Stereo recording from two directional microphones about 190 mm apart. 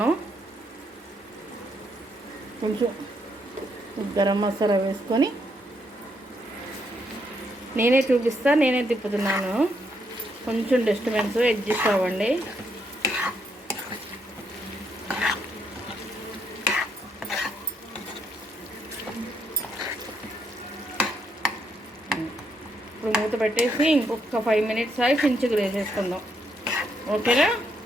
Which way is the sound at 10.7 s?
5° right (ahead or behind).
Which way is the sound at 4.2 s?
20° right (ahead or behind).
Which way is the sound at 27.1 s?
5° right (ahead or behind).